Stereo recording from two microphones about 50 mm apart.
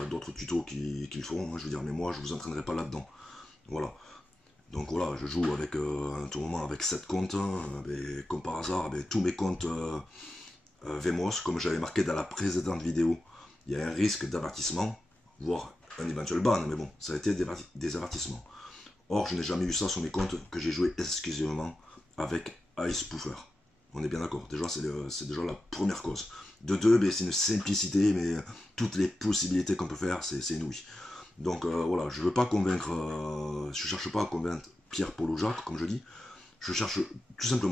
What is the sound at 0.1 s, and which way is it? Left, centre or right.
Speech, centre.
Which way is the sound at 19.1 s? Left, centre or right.
Centre.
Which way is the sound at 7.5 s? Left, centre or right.
Left.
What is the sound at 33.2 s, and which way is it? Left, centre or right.
Speech, centre.